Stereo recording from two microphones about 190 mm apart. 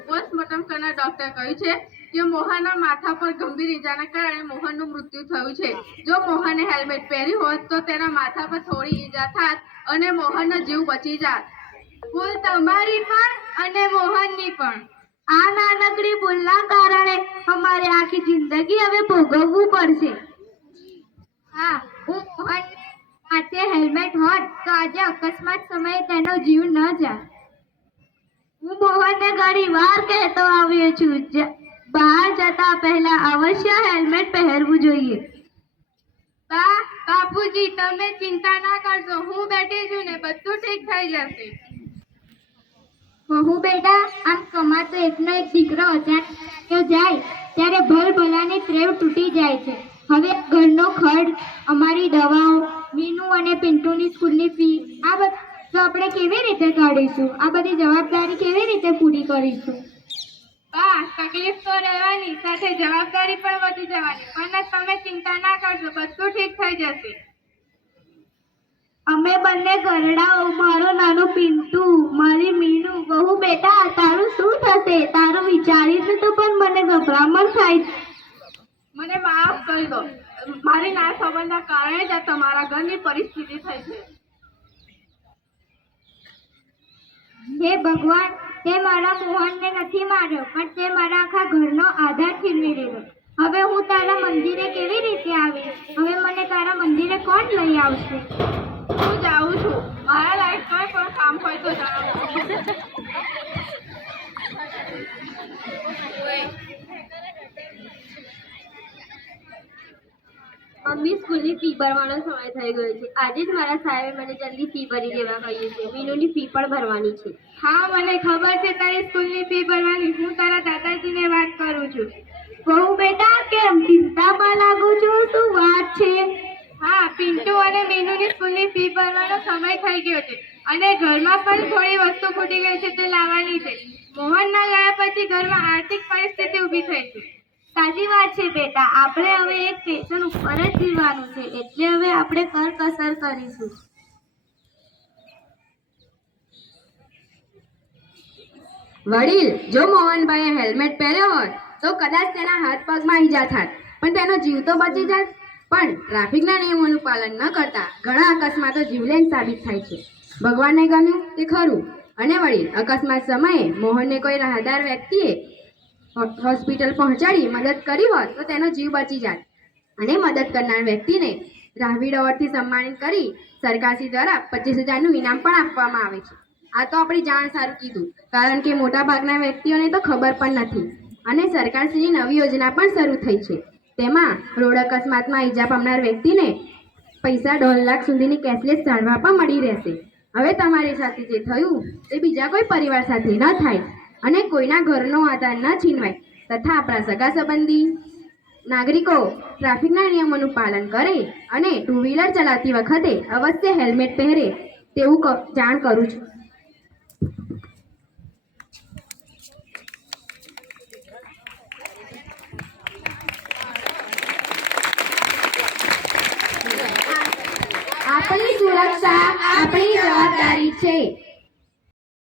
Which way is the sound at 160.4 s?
20° right (ahead or behind).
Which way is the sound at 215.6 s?
30° left (ahead or behind).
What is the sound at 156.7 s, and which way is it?
A woman's voice, 15° right (ahead or behind).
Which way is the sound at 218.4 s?
15° right (ahead or behind).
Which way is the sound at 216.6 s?
65° right (ahead or behind).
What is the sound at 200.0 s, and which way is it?
A woman's voice, 20° right (ahead or behind).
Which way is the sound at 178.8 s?
15° right (ahead or behind).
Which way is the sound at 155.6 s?
20° right (ahead or behind).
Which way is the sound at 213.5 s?
45° left (ahead or behind).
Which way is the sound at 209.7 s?
60° right (ahead or behind).